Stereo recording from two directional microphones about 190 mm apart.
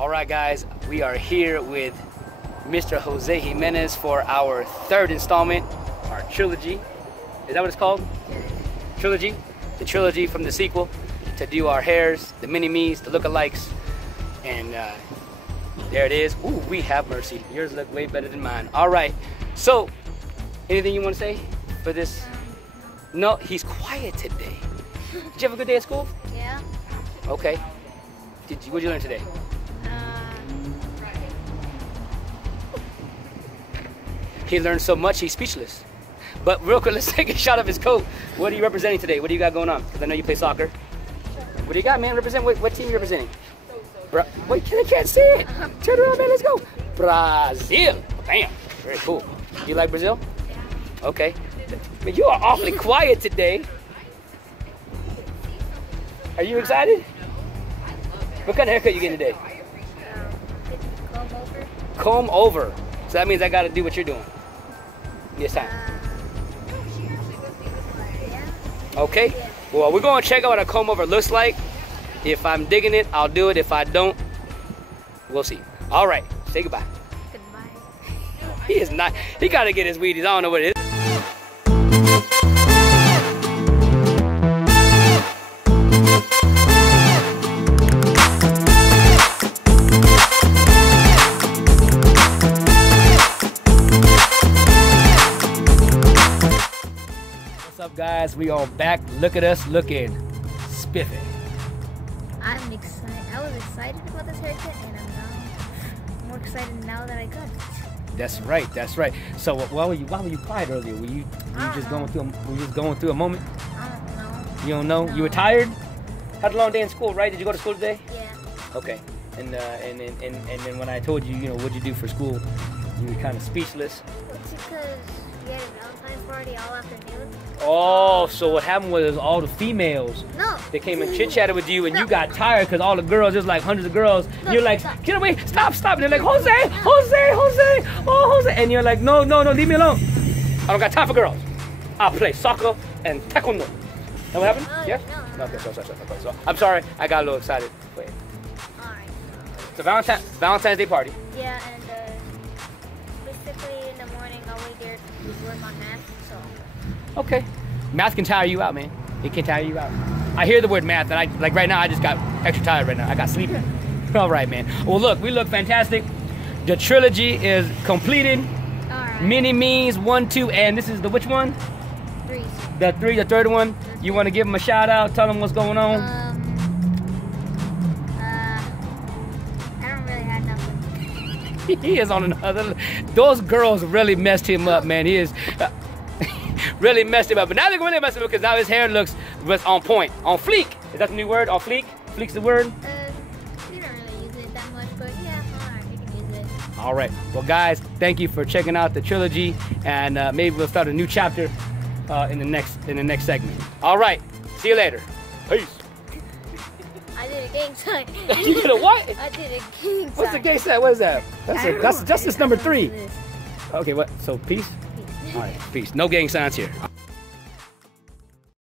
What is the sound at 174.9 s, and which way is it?
Speech, centre (ahead or behind).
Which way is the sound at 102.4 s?
15° left (ahead or behind).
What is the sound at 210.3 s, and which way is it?
Speech, 20° right (ahead or behind).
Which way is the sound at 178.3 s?
15° left (ahead or behind).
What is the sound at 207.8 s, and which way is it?
Speech, 25° left (ahead or behind).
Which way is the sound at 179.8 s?
15° left (ahead or behind).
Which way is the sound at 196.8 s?
Centre (ahead or behind).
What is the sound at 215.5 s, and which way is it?
Speech, centre (ahead or behind).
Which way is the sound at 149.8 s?
Centre (ahead or behind).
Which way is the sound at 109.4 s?
Centre (ahead or behind).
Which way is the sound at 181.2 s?
5° right (ahead or behind).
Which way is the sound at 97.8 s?
Centre (ahead or behind).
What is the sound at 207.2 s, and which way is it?
Music, 20° left (ahead or behind).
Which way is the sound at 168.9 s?
15° left (ahead or behind).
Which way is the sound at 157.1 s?
Centre (ahead or behind).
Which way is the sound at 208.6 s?
25° right (ahead or behind).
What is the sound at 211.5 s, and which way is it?
Speech, centre (ahead or behind).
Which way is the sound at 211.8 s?
15° right (ahead or behind).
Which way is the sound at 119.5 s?
Centre (ahead or behind).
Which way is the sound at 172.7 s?
Centre (ahead or behind).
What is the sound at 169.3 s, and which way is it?
Speech, centre (ahead or behind).